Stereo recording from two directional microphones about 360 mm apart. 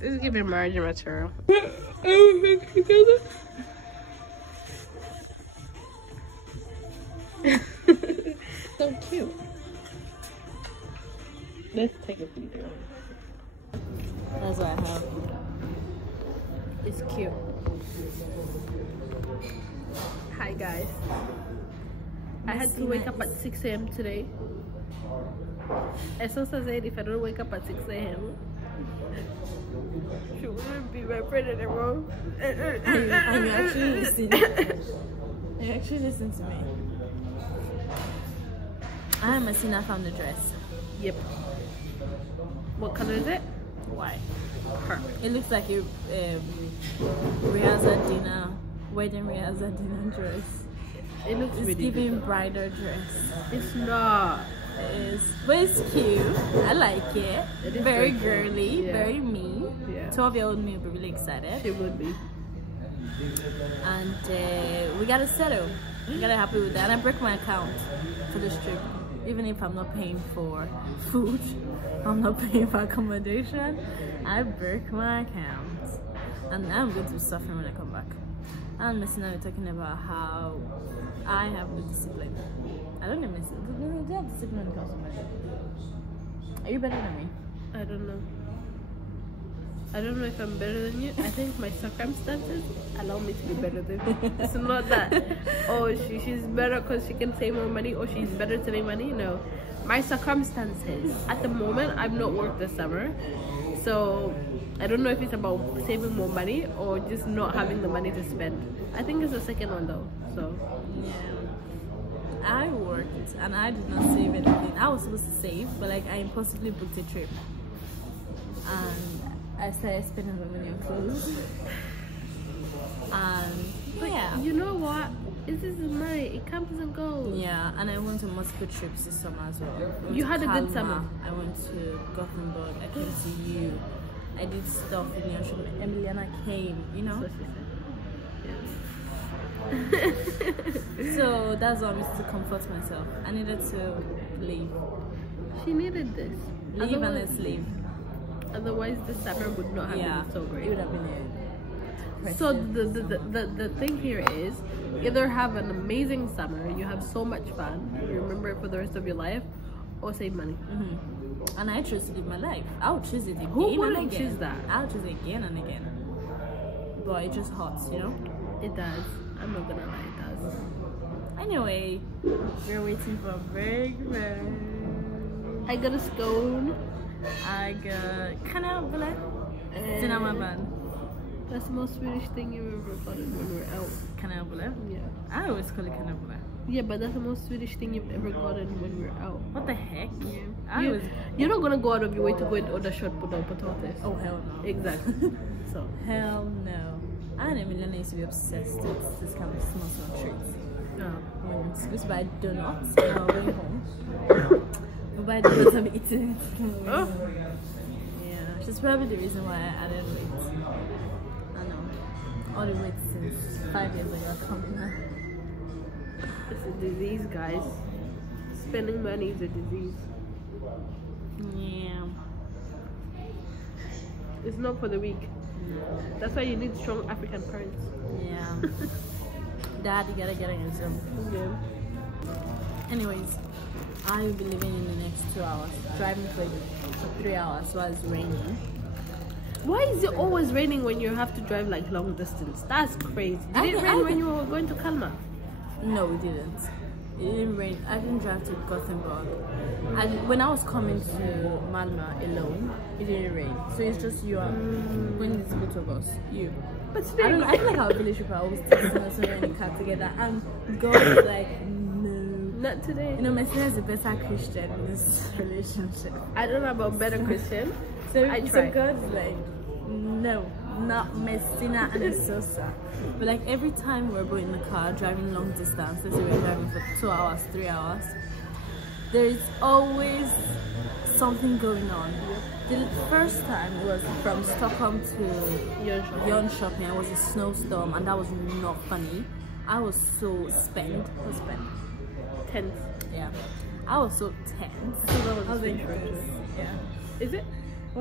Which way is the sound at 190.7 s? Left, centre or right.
Centre.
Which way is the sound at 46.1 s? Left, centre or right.
Centre.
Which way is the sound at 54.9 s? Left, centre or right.
Centre.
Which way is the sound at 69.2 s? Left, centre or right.
Centre.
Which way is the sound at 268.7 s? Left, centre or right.
Centre.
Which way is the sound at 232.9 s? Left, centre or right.
Centre.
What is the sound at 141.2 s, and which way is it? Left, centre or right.
A woman's voice, centre.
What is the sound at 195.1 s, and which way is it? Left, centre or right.
A woman's voice, centre.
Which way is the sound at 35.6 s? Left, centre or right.
Centre.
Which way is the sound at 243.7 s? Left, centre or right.
Centre.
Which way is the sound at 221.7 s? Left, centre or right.
Centre.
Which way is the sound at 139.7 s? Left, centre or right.
Centre.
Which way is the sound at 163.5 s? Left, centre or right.
Centre.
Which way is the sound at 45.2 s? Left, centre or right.
Centre.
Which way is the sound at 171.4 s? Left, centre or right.
Centre.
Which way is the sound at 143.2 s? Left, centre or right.
Centre.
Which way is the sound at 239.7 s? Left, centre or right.
Centre.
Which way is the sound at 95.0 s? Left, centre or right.
Centre.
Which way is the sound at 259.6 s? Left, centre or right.
Centre.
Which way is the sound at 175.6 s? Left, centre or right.
Centre.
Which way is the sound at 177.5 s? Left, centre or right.
Centre.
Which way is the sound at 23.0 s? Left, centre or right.
Centre.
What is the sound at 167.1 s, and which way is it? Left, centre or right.
Speech, centre.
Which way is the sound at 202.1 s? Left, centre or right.
Centre.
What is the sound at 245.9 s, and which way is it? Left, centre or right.
A woman's voice, centre.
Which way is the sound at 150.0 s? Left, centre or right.
Centre.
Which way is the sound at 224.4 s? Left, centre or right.
Centre.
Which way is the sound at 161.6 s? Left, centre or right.
Centre.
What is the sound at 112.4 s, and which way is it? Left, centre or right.
A woman's voice, centre.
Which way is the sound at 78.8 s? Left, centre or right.
Centre.